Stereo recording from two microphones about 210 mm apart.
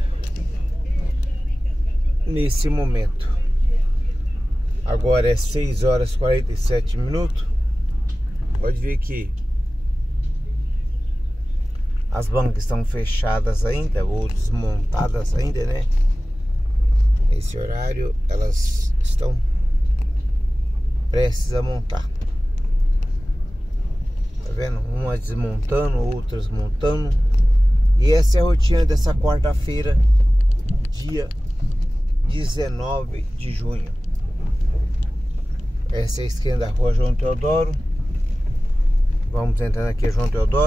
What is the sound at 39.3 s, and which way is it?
Speech, 15° left (ahead or behind).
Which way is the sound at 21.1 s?
20° right (ahead or behind).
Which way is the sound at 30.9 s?
15° right (ahead or behind).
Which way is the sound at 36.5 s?
30° right (ahead or behind).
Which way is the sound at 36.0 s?
20° right (ahead or behind).